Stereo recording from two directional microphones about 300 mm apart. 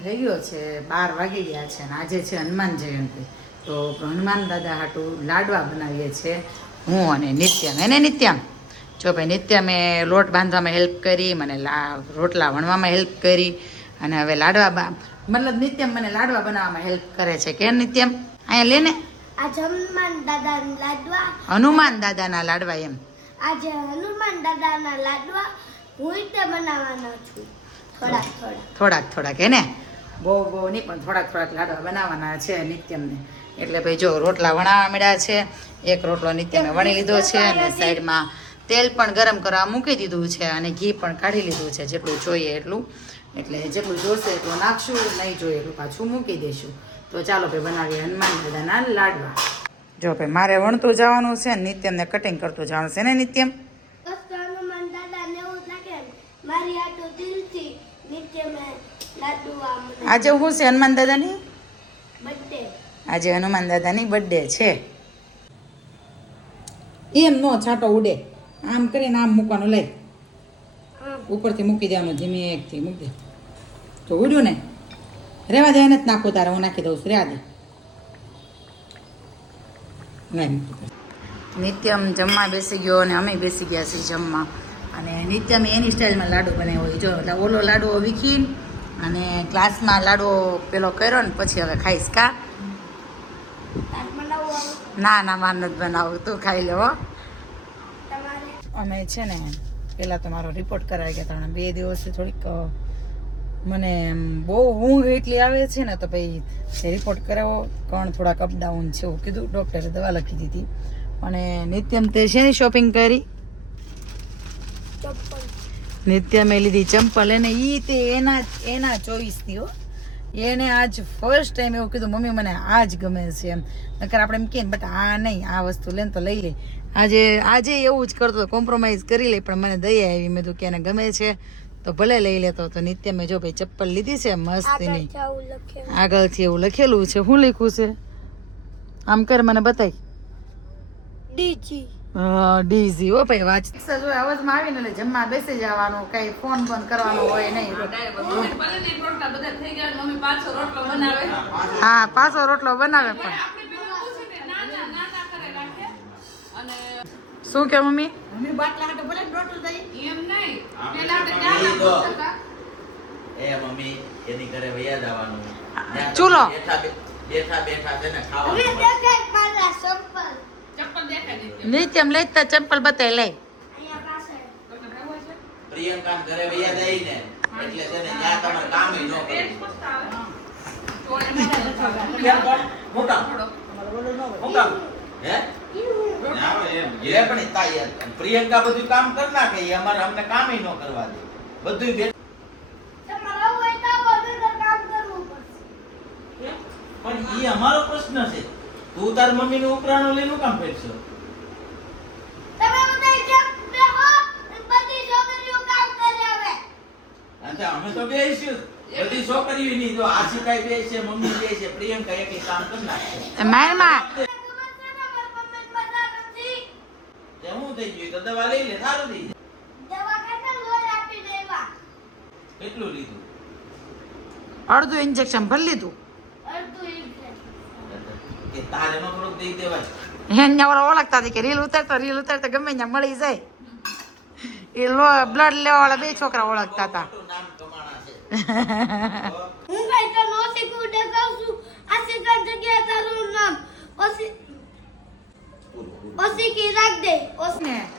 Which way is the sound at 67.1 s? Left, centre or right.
Centre.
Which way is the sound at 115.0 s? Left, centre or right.
Centre.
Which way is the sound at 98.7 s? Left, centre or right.
Centre.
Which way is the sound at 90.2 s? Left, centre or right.
Centre.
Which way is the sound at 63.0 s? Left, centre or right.
Centre.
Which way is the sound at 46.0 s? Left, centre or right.
Centre.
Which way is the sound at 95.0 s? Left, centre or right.
Centre.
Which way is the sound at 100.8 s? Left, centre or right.
Centre.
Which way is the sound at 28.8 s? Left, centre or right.
Centre.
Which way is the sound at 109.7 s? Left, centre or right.
Centre.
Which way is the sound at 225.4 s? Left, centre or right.
Centre.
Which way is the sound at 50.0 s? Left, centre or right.
Centre.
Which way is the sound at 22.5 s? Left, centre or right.
Centre.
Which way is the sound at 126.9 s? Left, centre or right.
Right.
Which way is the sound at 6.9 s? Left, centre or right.
Centre.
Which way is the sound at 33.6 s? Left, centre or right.
Centre.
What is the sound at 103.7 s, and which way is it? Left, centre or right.
Speech, centre.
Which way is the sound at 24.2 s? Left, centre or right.
Centre.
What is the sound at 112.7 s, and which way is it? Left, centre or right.
Speech, right.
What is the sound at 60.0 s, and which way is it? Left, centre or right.
Speech, centre.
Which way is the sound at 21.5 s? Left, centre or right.
Centre.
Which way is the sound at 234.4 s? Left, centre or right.
Centre.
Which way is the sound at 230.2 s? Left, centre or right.
Centre.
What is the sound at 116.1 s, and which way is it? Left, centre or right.
Speech, right.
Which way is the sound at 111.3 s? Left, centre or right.
Centre.